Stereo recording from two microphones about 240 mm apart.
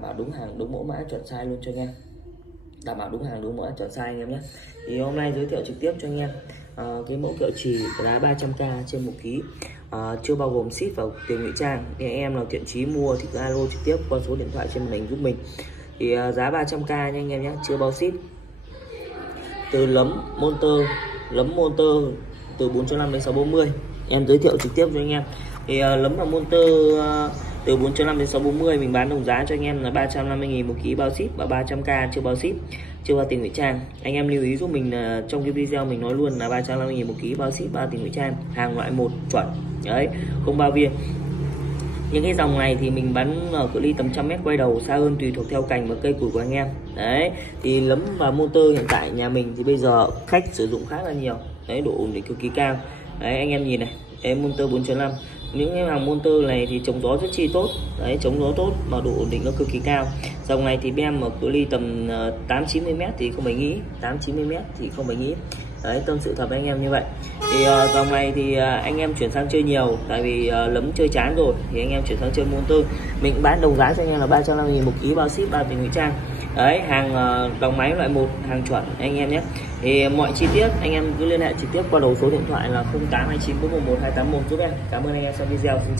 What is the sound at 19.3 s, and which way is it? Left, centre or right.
A man's voice, centre.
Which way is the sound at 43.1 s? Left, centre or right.
Centre.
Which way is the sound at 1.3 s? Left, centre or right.
Left.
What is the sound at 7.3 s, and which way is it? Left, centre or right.
Speech, left.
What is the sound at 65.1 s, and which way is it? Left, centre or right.
A man's voice, centre.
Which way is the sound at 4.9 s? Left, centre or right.
Centre.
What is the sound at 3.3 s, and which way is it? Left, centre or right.
Speech, left.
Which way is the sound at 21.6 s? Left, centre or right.
Centre.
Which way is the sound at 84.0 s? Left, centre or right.
Centre.